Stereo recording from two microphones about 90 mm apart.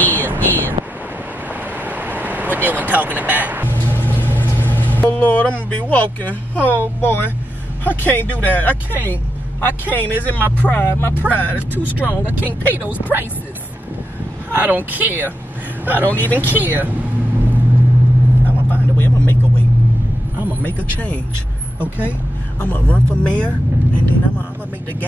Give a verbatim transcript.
Yeah, yeah. What they were talking about. Oh Lord, I'm gonna be walking. Oh boy, I can't do that. I can't. I can't. It's in my pride. My pride is too strong. I can't pay those prices. I don't care. I don't even care. I'm gonna find a way. I'm gonna make a way. I'm gonna make a change. Okay? I'm gonna run for mayor, and then I'm gonna, I'm gonna make the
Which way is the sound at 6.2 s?
20° left (ahead or behind).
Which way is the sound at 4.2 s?
20° left (ahead or behind).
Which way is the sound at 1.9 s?
20° right (ahead or behind).